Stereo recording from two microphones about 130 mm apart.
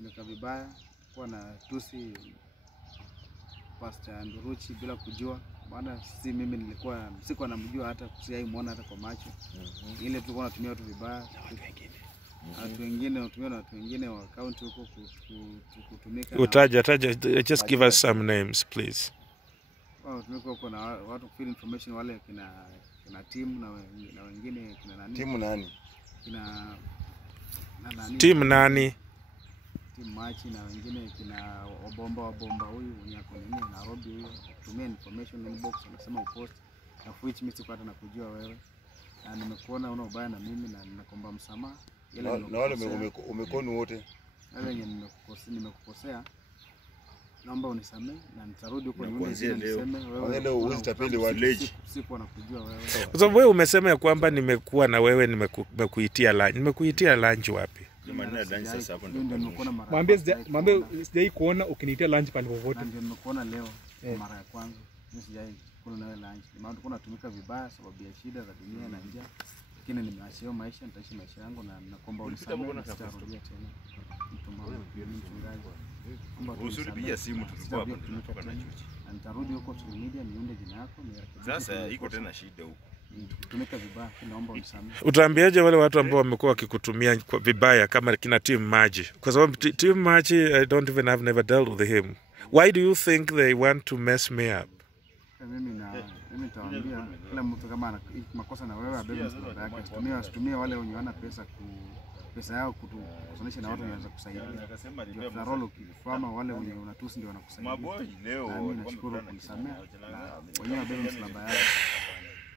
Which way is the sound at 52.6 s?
Centre (ahead or behind).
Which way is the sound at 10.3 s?
5° left (ahead or behind).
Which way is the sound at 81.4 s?
50° left (ahead or behind).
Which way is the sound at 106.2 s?
30° left (ahead or behind).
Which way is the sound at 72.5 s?
40° left (ahead or behind).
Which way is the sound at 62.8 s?
35° left (ahead or behind).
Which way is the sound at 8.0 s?
5° right (ahead or behind).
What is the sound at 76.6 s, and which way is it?
Speech, 45° left (ahead or behind).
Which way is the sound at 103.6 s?
35° left (ahead or behind).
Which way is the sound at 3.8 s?
5° left (ahead or behind).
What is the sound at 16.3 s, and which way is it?
Speech, centre (ahead or behind).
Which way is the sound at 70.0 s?
20° left (ahead or behind).